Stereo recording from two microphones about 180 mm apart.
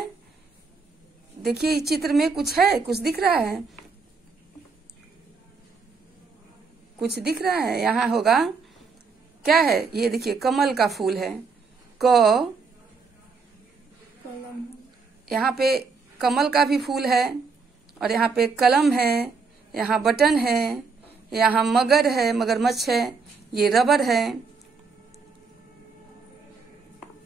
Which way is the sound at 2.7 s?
60° right (ahead or behind).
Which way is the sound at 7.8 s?
Centre (ahead or behind).